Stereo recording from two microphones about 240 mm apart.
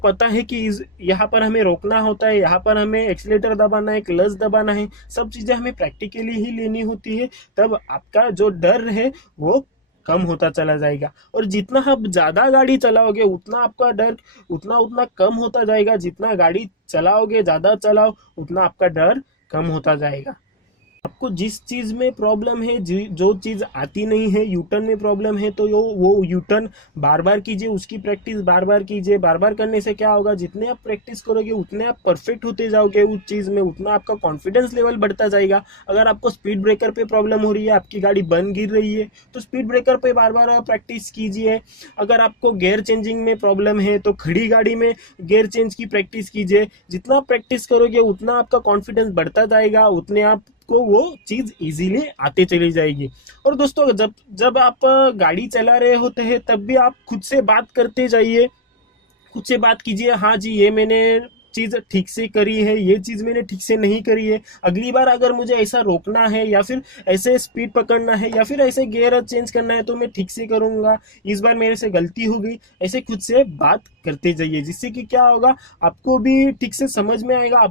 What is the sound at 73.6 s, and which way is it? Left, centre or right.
Speech, left.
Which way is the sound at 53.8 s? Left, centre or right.
Left.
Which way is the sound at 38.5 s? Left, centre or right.
Left.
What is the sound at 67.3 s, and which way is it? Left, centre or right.
Speech, left.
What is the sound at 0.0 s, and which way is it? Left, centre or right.
Speech, left.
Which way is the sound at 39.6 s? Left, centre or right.
Left.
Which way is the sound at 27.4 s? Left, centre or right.
Left.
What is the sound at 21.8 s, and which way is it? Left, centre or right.
Speech, left.